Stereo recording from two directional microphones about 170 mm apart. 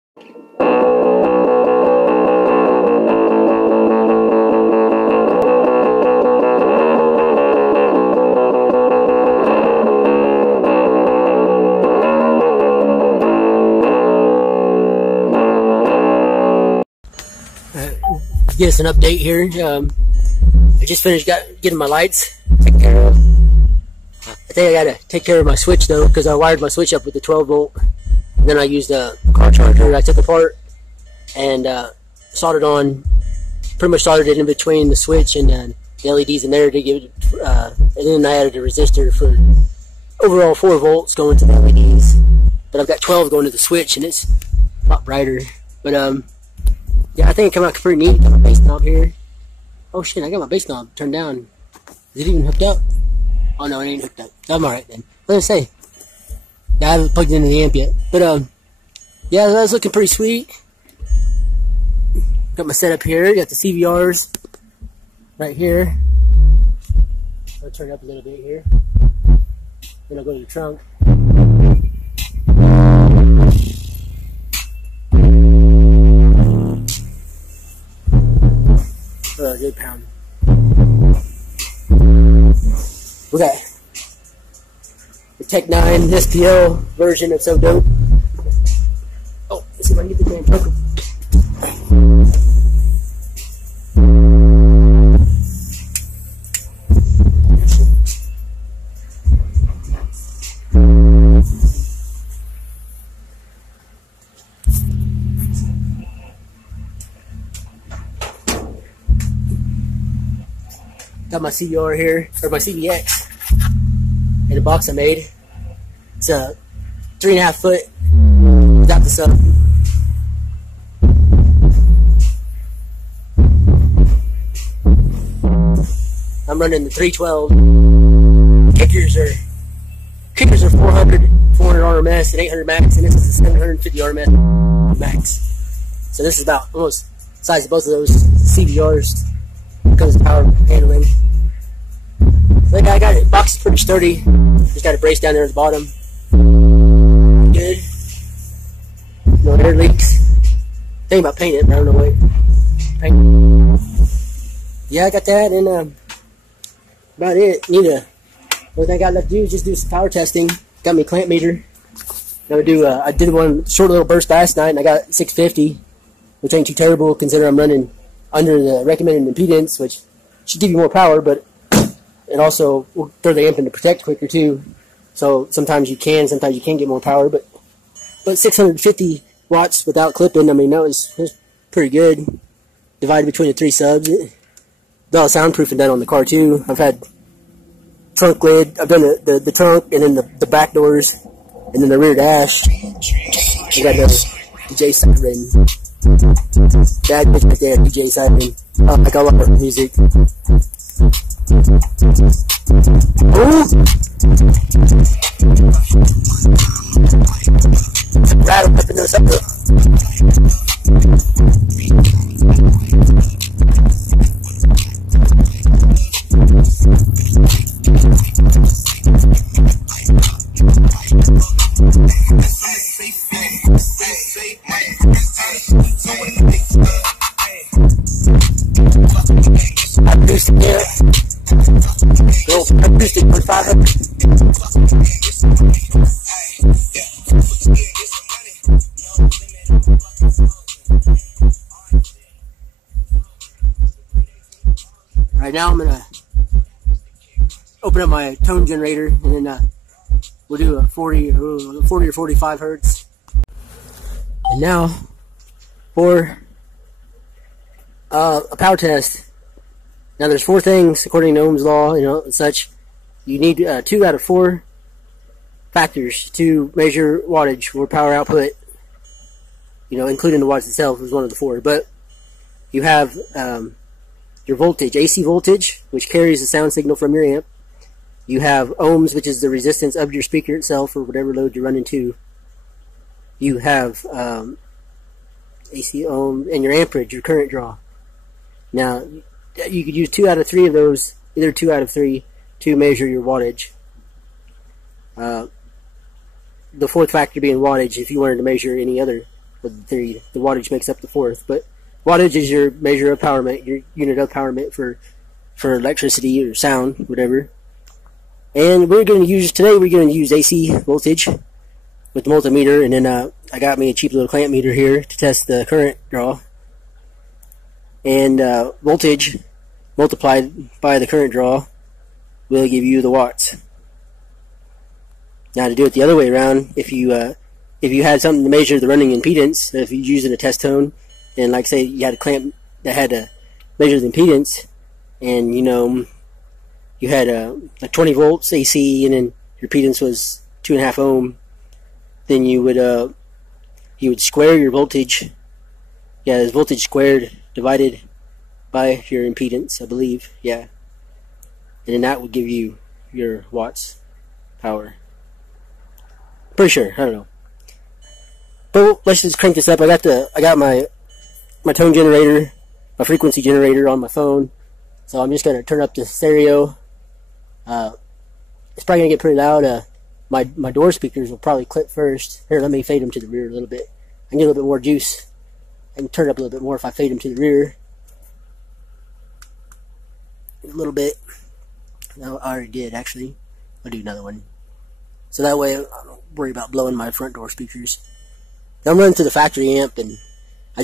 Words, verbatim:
Get us an update here. Um, I just finished got, getting my lights taken care of. I think I gotta take care of my switch though, because I wired my switch up with the twelve volt. And then I used a car charger I took apart and uh, soldered on, pretty much soldered it in between the switch and uh, the L E Ds in there to give it, uh, and then I added a resistor for overall four volts going to the L E Ds. But I've got twelve going to the switch and it's a lot brighter. But um. Yeah, I think it came out pretty neat. Got my bass knob here. Oh shit, I got my bass knob turned down. Is it even hooked up? Oh no, it ain't hooked up. I'm alright then. What did I say? Yeah, I haven't plugged into the amp yet. But um, yeah, that's looking pretty sweet. Got my setup here. Got the C V Rs right here. I'll turn it up a little bit here. Then I'll go to the trunk. Oh, good pound. Okay. The Tech nine S P L version of So Dope. Oh, let's see if I can get the damn trunk. Got my C V R here, or my C V X, in a box I made. It's a three and a half foot without the sub. I'm running the three twelve. Kickers are kickers are four hundred, four hundred R M S and eight hundred max, and this is a seven hundred fifty R M S max. So this is about almost the size of both of those C V Rs. Comes with power handling. Like I got it, box is pretty sturdy. Just got a brace down there at the bottom. Good. No air leaks. Thinking about painting it, but I don't know what. Paint. Yeah, I got that, and um, about it. Need to. What I got left to do is just do some power testing. Got me a clamp meter. Gonna do. Uh, I did one short little burst last night, and I got six fifty, which ain't too terrible considering I'm running under the recommended impedance, which should give you more power, but it also will throw the amp into protect quicker too. So sometimes you can, sometimes you can't get more power, but but six hundred fifty watts without clipping, I mean, that was, that was pretty good. Divided between the three subs. It, all soundproofing done on the car too. I've had trunk lid, I've done the, the, the trunk, and then the, the back doors, and then the rear dash. I got the, the J Siren. That bitch right there, D J Siren. Oh, I got a lot of music. Ooh. Rattle put the nose up there. Acoustic here. Little acoustic point five hundred. Right now I'm gonna open up my tone generator and then uh, we'll do a forty, forty or forty-five hertz. And now for uh, a power test. Now there's four things according to Ohm's law, you know, and such. You need uh, two out of four factors to measure wattage or power output. You know, including the watts itself is one of the four. But you have um, your voltage, A C voltage, which carries the sound signal from your amp. You have ohms, which is the resistance of your speaker itself or whatever load you're running to. You have um, A C ohm and your amperage, your current draw. Now, you could use two out of three of those, either two out of three, to measure your wattage. Uh, the fourth factor being wattage, if you wanted to measure any other of the three. The wattage makes up the fourth, but wattage is your measure of power, your unit of power for for electricity or sound, whatever. And we're going to use, today we're going to use A C voltage with the multimeter, and then uh, I got me a cheap little clamp meter here to test the current draw. And uh, voltage multiplied by the current draw will give you the watts. Now to do it the other way around, if you uh, if you had something to measure the running impedance, if you're using a test tone, and like say you had a clamp that had to measure the impedance, and you know you had uh, like twenty volts A C, and then your impedance was two and a half ohm, then you would uh, you would square your voltage. Yeah, it's voltage squared divided by your impedance, I believe. Yeah, and then that would give you your watts power. Pretty sure, I don't know. But let's just crank this up. I got the I got my my tone generator, my frequency generator on my phone. So I'm just gonna turn up the stereo. Uh, it's probably gonna get pretty loud. Uh, my my door speakers will probably clip first. Here, let me fade them to the rear a little bit. I can get a little bit more juice. I can turn it up a little bit more if I fade them to the rear. A little bit. No, I already did actually. I'll do another one. So that way I don't worry about blowing my front door speakers. I'm running to the factory amp, and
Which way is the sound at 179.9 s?
20° right (ahead or behind).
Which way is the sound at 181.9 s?
70° right (ahead or behind).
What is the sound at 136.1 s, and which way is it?
Music, 15° right (ahead or behind).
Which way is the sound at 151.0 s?
Centre (ahead or behind).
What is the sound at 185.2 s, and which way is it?
A man's voice, 15° right (ahead or behind).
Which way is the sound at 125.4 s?
35° right (ahead or behind).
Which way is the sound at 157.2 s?
45° right (ahead or behind).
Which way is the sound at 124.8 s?
15° right (ahead or behind).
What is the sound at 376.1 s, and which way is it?
Speech, 5° right (ahead or behind).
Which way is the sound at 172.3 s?
15° right (ahead or behind).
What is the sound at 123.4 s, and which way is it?
Throbbing, 20° right (ahead or behind).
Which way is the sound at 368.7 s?
5° right (ahead or behind).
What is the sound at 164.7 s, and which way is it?
A man's voice, 10° right (ahead or behind).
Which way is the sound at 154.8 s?
20° right (ahead or behind).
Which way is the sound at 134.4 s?
30° right (ahead or behind).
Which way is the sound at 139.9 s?
20° right (ahead or behind).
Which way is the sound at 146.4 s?
30° right (ahead or behind).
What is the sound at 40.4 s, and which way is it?
Speech, 5° right (ahead or behind).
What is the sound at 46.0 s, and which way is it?
Speech, 15° right (ahead or behind).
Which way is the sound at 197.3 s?
10° right (ahead or behind).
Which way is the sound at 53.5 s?
25° right (ahead or behind).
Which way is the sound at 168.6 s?
Centre (ahead or behind).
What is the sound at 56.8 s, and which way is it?
Speech, 35° right (ahead or behind).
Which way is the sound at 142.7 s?
Centre (ahead or behind).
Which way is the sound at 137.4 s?
20° right (ahead or behind).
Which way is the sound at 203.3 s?
10° right (ahead or behind).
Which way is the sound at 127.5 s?
30° right (ahead or behind).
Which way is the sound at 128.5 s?
10° right (ahead or behind).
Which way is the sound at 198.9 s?
10° right (ahead or behind).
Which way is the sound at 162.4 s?
5° right (ahead or behind).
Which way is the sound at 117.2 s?
15° right (ahead or behind).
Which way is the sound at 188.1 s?
15° right (ahead or behind).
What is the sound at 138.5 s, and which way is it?
Speech, 15° right (ahead or behind).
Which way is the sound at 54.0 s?
45° right (ahead or behind).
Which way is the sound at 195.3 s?
15° right (ahead or behind).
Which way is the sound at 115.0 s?
15° right (ahead or behind).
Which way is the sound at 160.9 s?
20° right (ahead or behind).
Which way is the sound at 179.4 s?
40° right (ahead or behind).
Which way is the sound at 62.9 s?
Centre (ahead or behind).